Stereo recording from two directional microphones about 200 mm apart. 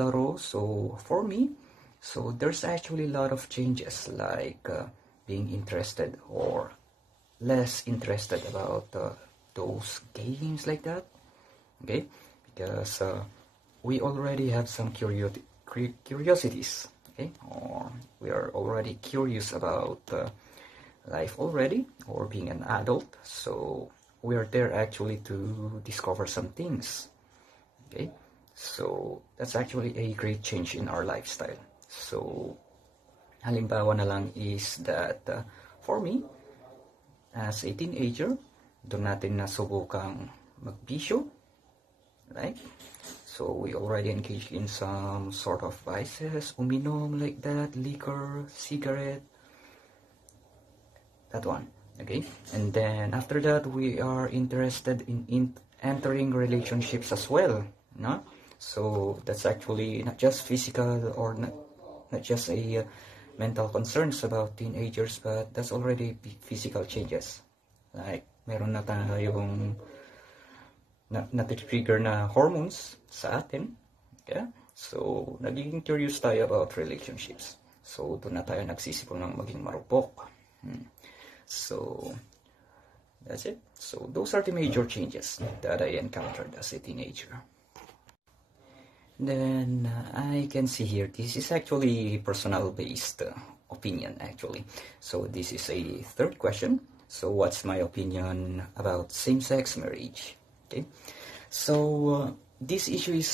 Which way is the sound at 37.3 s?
5° left (ahead or behind).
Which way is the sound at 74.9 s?
5° left (ahead or behind).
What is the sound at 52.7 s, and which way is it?
Speech, 5° left (ahead or behind).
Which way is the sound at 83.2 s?
5° left (ahead or behind).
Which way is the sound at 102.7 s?
Centre (ahead or behind).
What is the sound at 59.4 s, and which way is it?
Speech, centre (ahead or behind).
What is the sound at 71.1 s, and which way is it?
Speech, 5° left (ahead or behind).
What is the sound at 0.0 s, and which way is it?
Speech, centre (ahead or behind).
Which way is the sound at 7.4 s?
Centre (ahead or behind).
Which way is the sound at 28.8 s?
5° left (ahead or behind).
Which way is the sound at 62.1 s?
Centre (ahead or behind).